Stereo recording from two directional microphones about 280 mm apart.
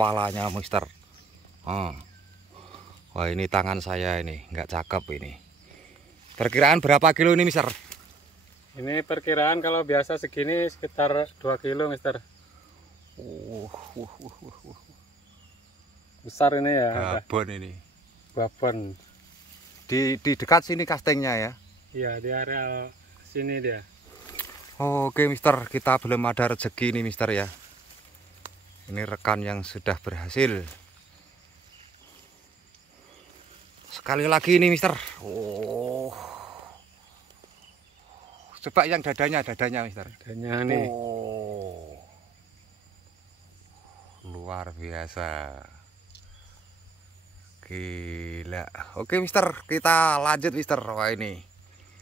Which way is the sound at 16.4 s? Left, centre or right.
Centre.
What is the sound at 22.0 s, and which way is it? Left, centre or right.
Speech, right.